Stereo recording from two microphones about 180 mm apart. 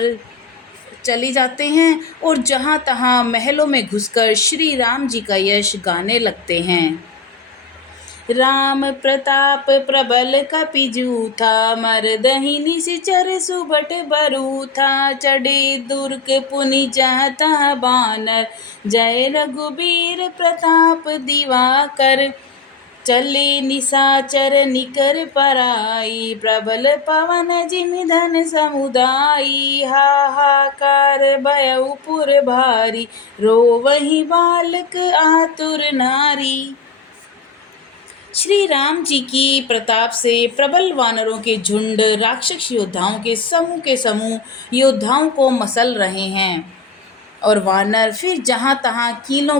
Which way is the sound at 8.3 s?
15° left (ahead or behind).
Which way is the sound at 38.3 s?
35° left (ahead or behind).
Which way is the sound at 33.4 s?
20° left (ahead or behind).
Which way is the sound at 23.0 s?
25° left (ahead or behind).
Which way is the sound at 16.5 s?
20° left (ahead or behind).